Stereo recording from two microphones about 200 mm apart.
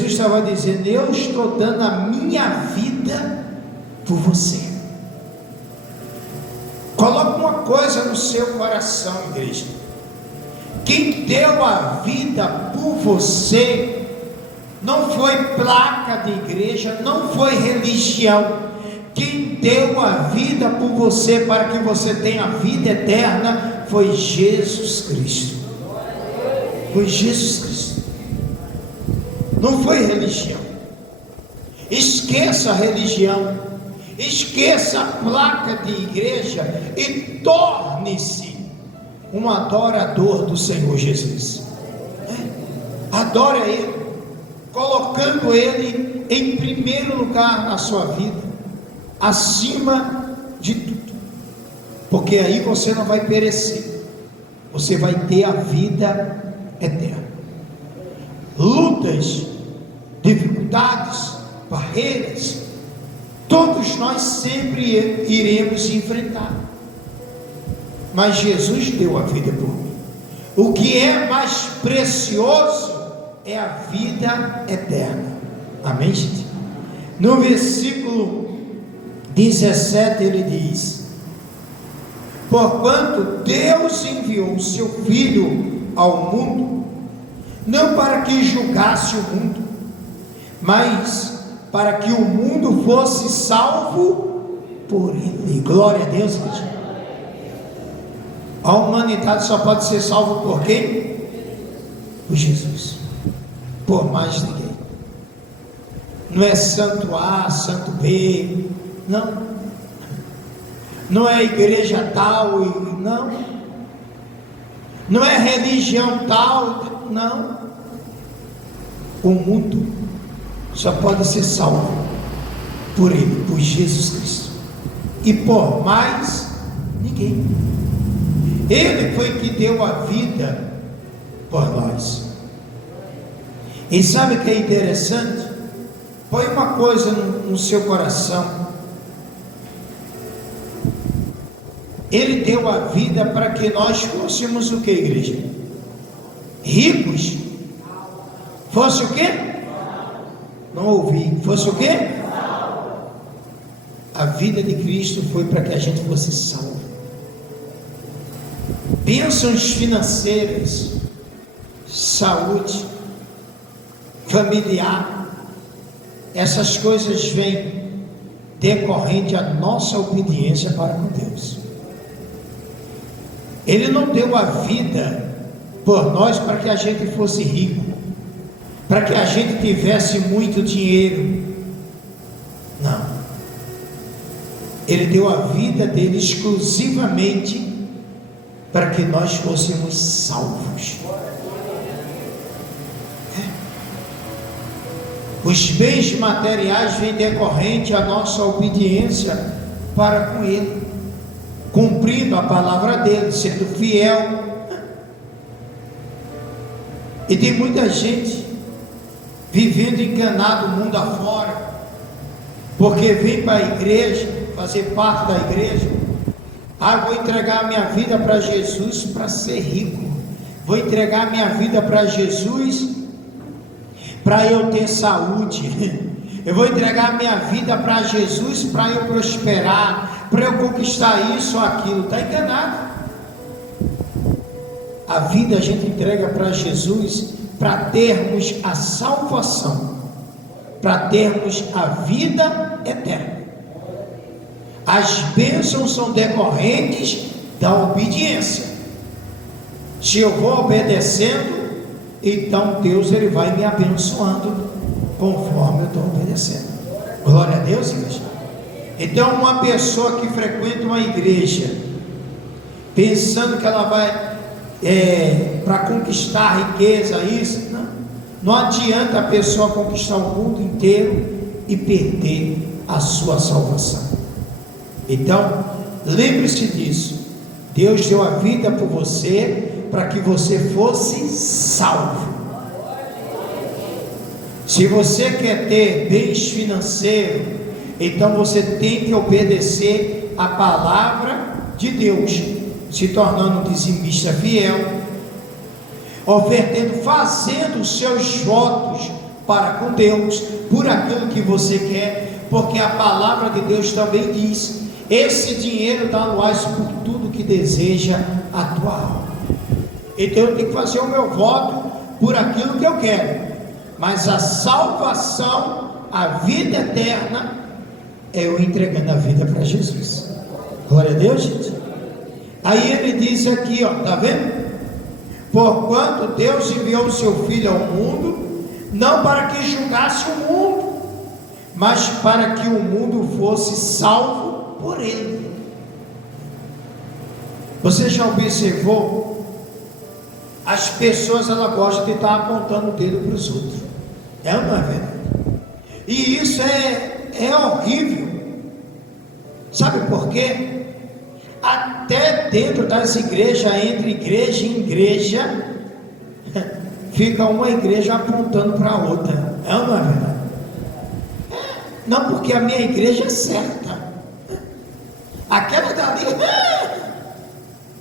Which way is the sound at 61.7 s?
30° right (ahead or behind).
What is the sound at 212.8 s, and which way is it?
A man's voice, 30° right (ahead or behind).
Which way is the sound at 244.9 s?
30° right (ahead or behind).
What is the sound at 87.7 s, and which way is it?
A man's voice, 30° right (ahead or behind).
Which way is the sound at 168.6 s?
30° right (ahead or behind).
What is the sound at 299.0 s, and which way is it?
A man's voice, 30° right (ahead or behind).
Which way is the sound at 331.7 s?
30° right (ahead or behind).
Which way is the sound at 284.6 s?
30° right (ahead or behind).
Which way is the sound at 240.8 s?
30° right (ahead or behind).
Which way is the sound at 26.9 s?
30° right (ahead or behind).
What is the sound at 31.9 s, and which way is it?
Speech, 30° right (ahead or behind).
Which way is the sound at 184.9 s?
30° right (ahead or behind).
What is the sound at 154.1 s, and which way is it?
A man's voice, 30° right (ahead or behind).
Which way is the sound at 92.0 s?
30° right (ahead or behind).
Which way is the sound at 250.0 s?
30° right (ahead or behind).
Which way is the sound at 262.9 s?
30° right (ahead or behind).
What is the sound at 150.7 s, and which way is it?
A man's voice, 30° right (ahead or behind).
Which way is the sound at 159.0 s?
30° right (ahead or behind).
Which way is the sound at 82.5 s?
30° right (ahead or behind).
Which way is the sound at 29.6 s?
30° right (ahead or behind).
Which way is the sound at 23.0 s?
30° right (ahead or behind).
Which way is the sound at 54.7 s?
30° right (ahead or behind).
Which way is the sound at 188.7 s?
30° right (ahead or behind).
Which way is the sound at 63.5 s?
30° right (ahead or behind).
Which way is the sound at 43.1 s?
30° right (ahead or behind).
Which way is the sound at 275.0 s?
30° right (ahead or behind).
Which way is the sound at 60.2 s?
30° right (ahead or behind).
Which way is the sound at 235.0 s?
30° right (ahead or behind).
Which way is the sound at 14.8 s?
30° right (ahead or behind).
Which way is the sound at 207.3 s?
30° right (ahead or behind).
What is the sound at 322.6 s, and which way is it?
A man's voice, 30° right (ahead or behind).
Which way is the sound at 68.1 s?
30° right (ahead or behind).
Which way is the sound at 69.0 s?
30° right (ahead or behind).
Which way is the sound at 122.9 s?
30° right (ahead or behind).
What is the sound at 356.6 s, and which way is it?
A man's voice, 30° right (ahead or behind).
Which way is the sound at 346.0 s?
30° right (ahead or behind).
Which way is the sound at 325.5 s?
30° right (ahead or behind).